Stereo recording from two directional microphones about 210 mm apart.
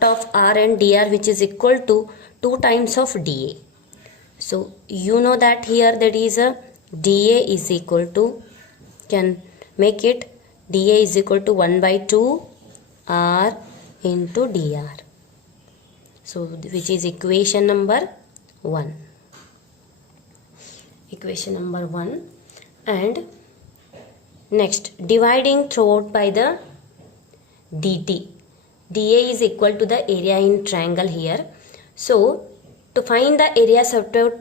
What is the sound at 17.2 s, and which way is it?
A woman's voice, 40° left (ahead or behind).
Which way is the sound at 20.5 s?
35° left (ahead or behind).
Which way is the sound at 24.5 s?
35° left (ahead or behind).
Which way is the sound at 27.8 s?
40° left (ahead or behind).